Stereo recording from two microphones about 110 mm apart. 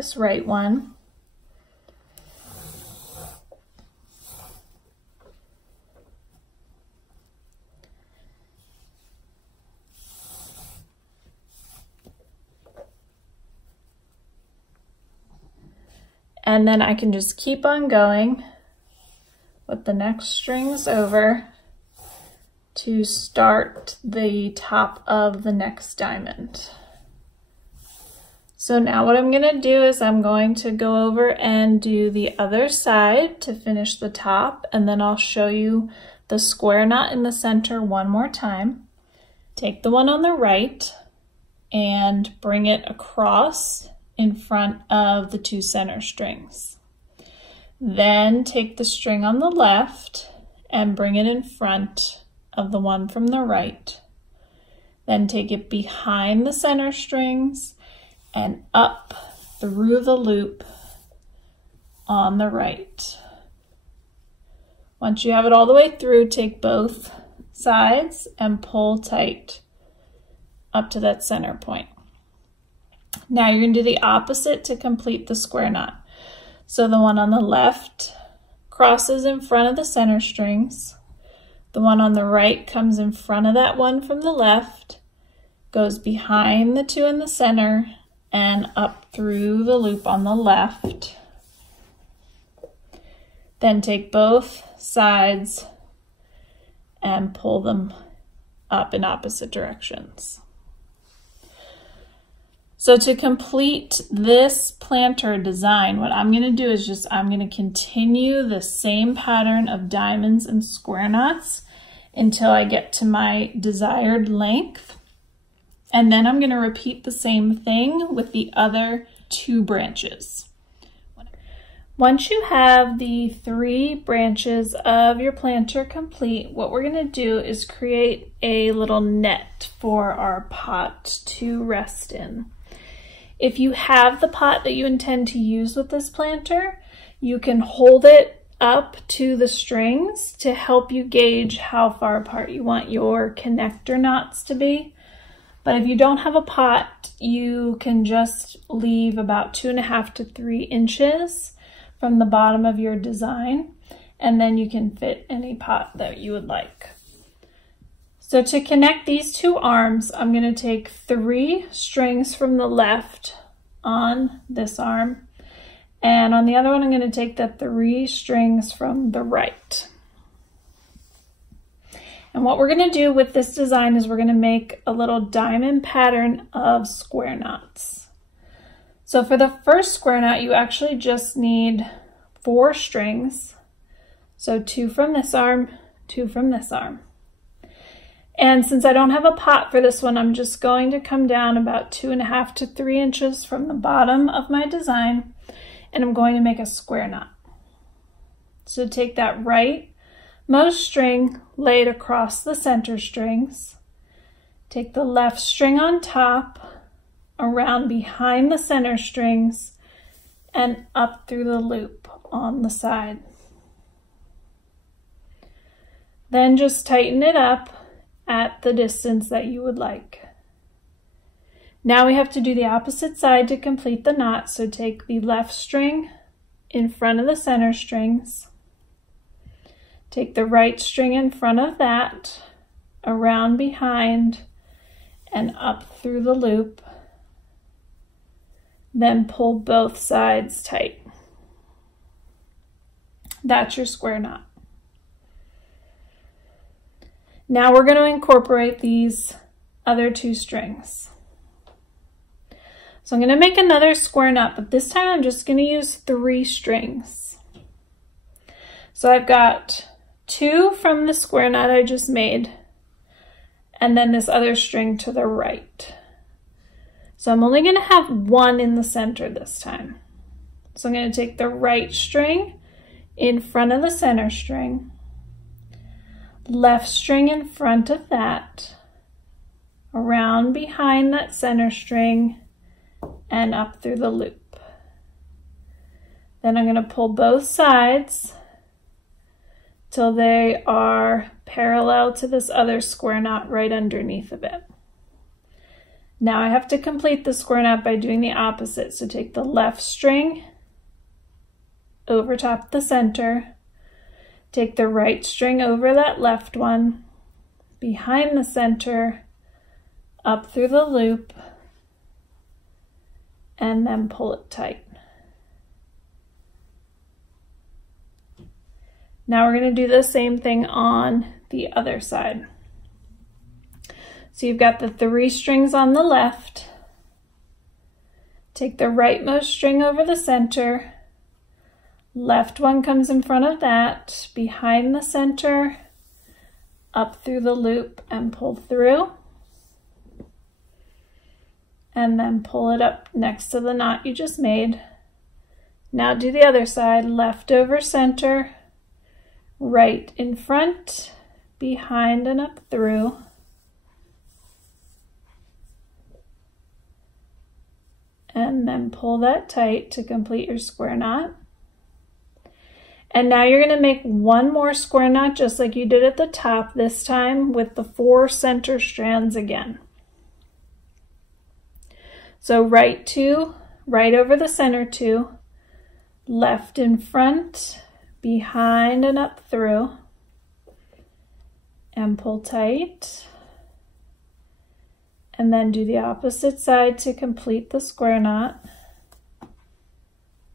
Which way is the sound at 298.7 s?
90° left.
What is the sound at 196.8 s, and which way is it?
A woman's voice, 45° left (ahead or behind).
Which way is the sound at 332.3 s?
90° left.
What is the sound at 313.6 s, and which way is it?
A woman's voice, 90° left.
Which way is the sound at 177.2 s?
70° left (ahead or behind).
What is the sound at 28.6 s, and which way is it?
A woman's voice, 45° right (ahead or behind).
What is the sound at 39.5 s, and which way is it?
Speech, 75° right (ahead or behind).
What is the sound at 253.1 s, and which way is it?
Speech, 90° left.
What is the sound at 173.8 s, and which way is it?
A woman's voice, 80° left.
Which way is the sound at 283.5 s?
90° left.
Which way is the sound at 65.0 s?
65° right (ahead or behind).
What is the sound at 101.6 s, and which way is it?
Snort, 55° right (ahead or behind).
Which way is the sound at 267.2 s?
90° left.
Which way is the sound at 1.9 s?
45° right (ahead or behind).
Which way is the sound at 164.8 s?
90° left.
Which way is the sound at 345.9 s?
90° left.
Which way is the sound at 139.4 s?
90° left.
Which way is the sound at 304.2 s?
90° left.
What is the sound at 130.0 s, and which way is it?
Speech, 60° left (ahead or behind).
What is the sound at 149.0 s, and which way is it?
Speech, 60° left (ahead or behind).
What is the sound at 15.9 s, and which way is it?
A woman's voice, 45° right (ahead or behind).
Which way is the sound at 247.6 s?
90° left.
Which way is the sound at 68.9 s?
60° right (ahead or behind).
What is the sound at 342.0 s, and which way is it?
Speech, 90° left.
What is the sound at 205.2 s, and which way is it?
Speech, 90° left.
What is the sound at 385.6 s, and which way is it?
A woman's voice, 90° left.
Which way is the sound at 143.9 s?
55° left (ahead or behind).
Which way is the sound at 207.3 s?
80° left.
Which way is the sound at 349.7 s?
90° left.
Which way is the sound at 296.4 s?
90° left.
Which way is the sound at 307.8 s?
90° left.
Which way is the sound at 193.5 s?
50° left (ahead or behind).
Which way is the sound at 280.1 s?
90° left.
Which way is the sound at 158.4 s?
80° left.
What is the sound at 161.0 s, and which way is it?
A woman's voice, 75° left (ahead or behind).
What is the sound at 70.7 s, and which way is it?
Speech, 65° right (ahead or behind).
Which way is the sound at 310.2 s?
90° left.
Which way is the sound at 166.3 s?
85° left.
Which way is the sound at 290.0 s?
85° left.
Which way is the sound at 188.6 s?
90° left.